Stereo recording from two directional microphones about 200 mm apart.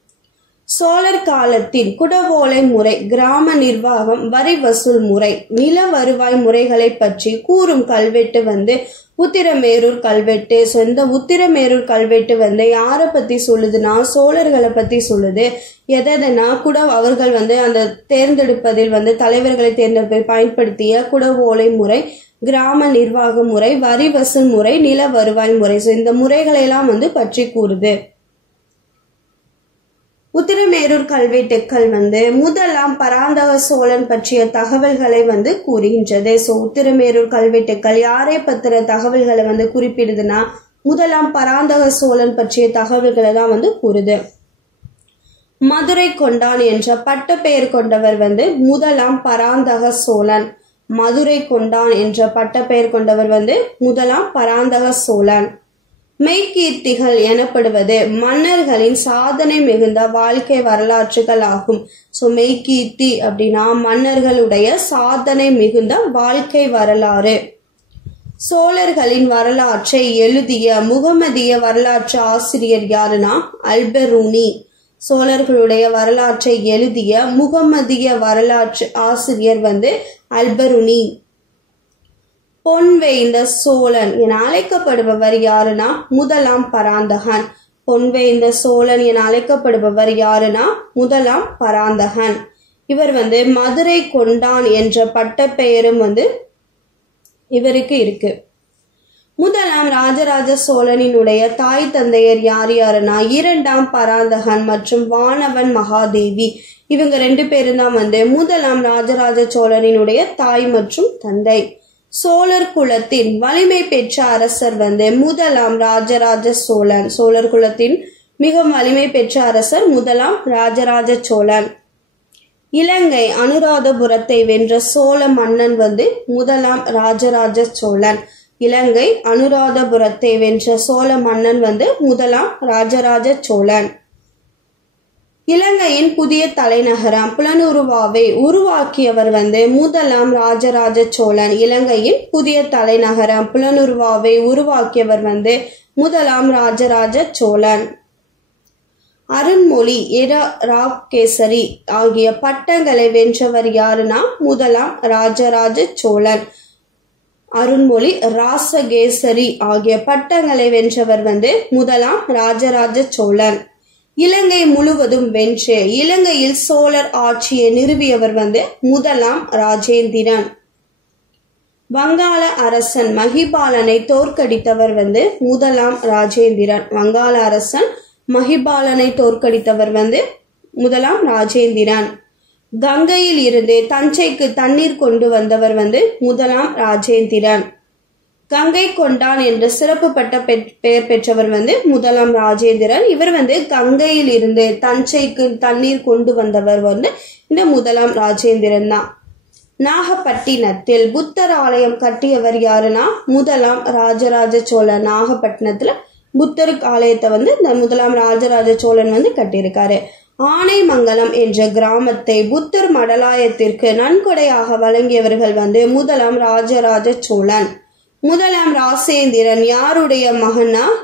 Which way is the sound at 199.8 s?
45° left (ahead or behind).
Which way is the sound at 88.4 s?
45° left (ahead or behind).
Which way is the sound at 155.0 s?
45° left (ahead or behind).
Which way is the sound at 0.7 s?
45° left (ahead or behind).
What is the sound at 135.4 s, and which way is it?
A woman's voice, 45° left (ahead or behind).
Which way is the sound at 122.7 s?
45° left (ahead or behind).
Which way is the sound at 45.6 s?
45° left (ahead or behind).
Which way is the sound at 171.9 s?
45° left (ahead or behind).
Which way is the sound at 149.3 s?
45° left (ahead or behind).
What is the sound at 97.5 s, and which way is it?
A woman's voice, 45° left (ahead or behind).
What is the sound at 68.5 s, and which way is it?
A woman's voice, 45° left (ahead or behind).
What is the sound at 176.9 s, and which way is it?
A woman's voice, 45° left (ahead or behind).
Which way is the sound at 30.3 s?
45° left (ahead or behind).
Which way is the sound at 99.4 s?
45° left (ahead or behind).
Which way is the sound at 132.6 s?
45° left (ahead or behind).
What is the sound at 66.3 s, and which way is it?
A woman's voice, 45° left (ahead or behind).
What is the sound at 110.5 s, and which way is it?
A woman's voice, 45° left (ahead or behind).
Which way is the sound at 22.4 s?
45° left (ahead or behind).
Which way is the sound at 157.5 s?
45° left (ahead or behind).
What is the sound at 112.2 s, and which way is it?
A woman's voice, 45° left (ahead or behind).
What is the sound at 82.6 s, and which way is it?
A woman's voice, 45° left (ahead or behind).